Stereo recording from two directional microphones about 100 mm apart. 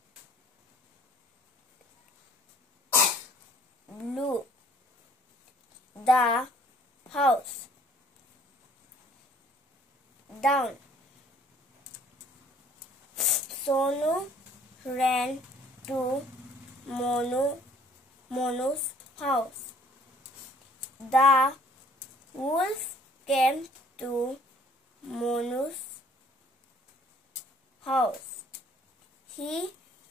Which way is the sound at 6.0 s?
5° left (ahead or behind).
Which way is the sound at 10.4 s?
Centre (ahead or behind).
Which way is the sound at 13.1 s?
Centre (ahead or behind).